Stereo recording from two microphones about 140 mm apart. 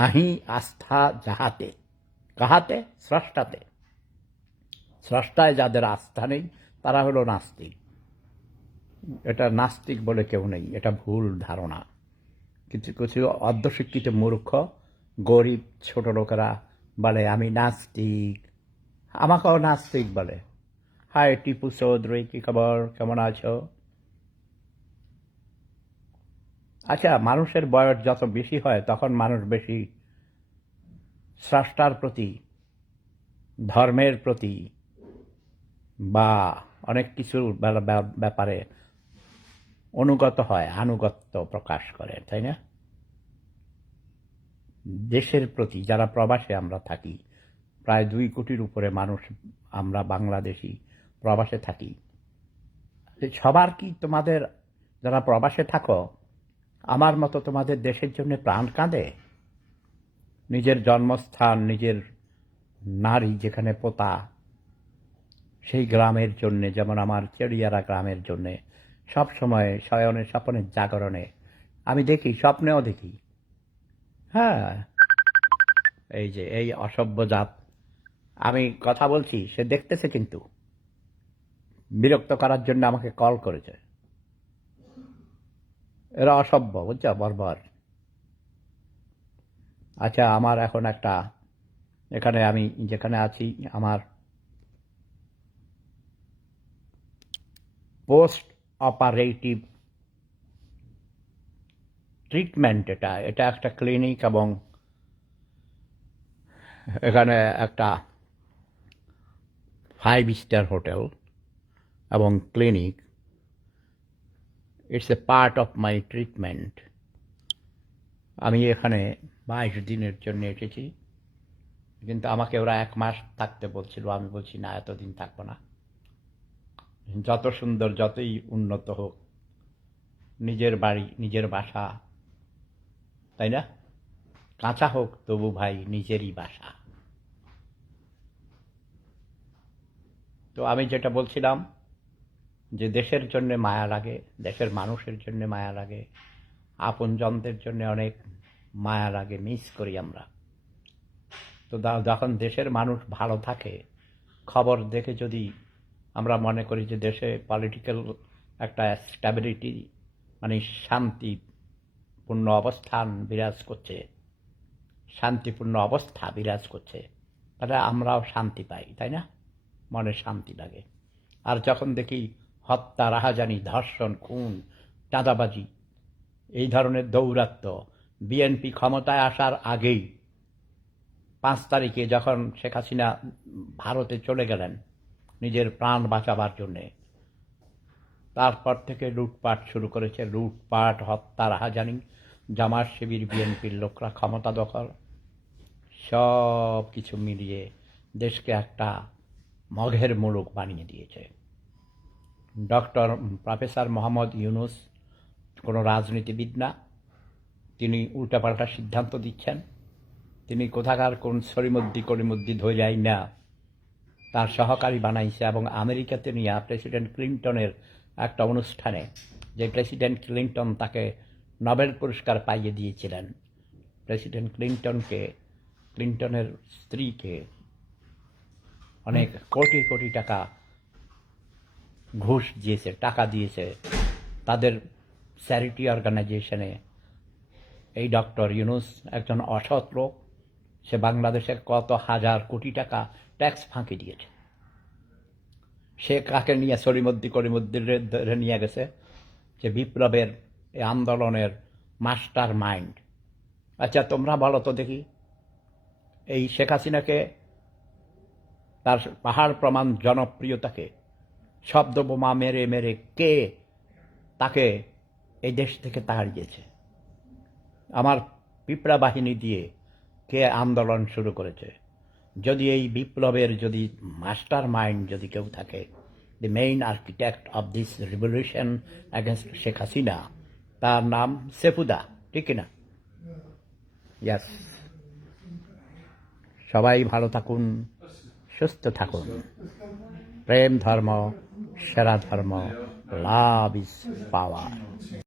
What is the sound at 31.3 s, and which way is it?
Speech, 20° left (ahead or behind).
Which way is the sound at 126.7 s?
10° left (ahead or behind).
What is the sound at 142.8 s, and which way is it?
Speech, 10° left (ahead or behind).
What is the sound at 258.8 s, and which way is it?
A man's voice, 15° left (ahead or behind).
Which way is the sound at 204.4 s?
15° left (ahead or behind).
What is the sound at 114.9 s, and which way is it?
Speech, 5° right (ahead or behind).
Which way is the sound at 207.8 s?
20° left (ahead or behind).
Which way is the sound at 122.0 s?
Centre (ahead or behind).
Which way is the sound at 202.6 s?
15° left (ahead or behind).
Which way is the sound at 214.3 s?
20° left (ahead or behind).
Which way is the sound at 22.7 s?
15° left (ahead or behind).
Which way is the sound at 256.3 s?
15° left (ahead or behind).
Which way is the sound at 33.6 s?
15° left (ahead or behind).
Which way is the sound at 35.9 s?
15° left (ahead or behind).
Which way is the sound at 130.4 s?
10° left (ahead or behind).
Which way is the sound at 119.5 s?
Centre (ahead or behind).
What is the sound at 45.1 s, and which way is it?
Speech, 15° left (ahead or behind).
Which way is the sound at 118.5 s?
15° left (ahead or behind).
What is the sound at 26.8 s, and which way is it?
A man's voice, 20° left (ahead or behind).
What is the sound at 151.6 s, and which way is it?
Speech, 15° left (ahead or behind).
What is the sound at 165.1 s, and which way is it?
A man's voice, 15° left (ahead or behind).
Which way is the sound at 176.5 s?
15° left (ahead or behind).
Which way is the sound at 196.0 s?
15° left (ahead or behind).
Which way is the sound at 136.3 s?
Centre (ahead or behind).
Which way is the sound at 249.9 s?
15° left (ahead or behind).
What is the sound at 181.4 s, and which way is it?
Speech, 15° left (ahead or behind).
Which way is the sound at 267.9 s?
15° left (ahead or behind).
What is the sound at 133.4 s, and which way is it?
Speech, 5° left (ahead or behind).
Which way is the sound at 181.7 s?
10° left (ahead or behind).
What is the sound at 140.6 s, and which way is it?
Speech, 10° left (ahead or behind).